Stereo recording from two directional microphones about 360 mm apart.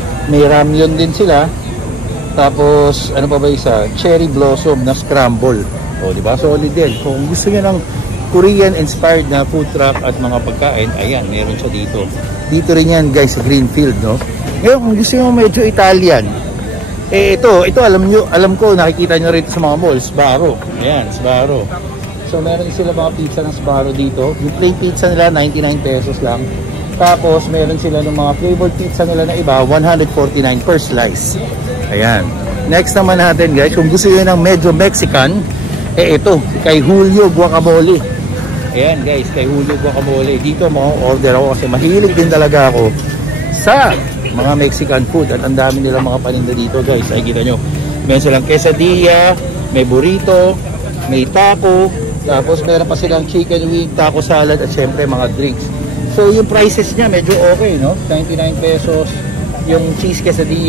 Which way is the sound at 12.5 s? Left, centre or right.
Centre.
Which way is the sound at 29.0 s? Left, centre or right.
Centre.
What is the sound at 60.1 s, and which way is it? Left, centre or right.
Speech, right.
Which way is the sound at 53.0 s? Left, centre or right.
Centre.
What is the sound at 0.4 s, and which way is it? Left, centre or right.
Speech, centre.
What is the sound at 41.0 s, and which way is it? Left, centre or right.
Speech, centre.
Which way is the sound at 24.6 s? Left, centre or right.
Centre.